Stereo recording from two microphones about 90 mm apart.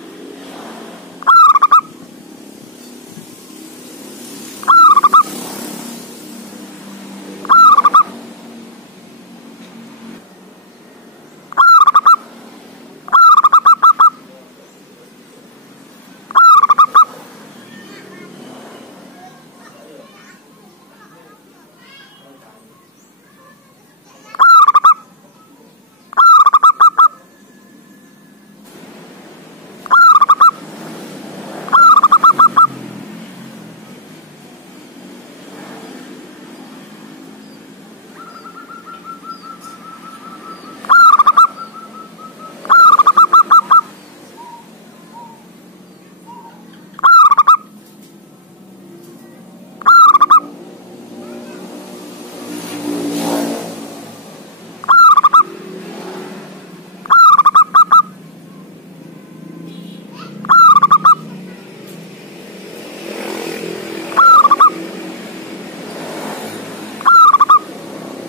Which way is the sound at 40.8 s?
60° left (ahead or behind).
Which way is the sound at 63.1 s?
5° left (ahead or behind).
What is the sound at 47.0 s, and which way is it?
Owl, 60° left (ahead or behind).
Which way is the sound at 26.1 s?
60° left (ahead or behind).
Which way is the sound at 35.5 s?
10° left (ahead or behind).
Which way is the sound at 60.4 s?
65° left (ahead or behind).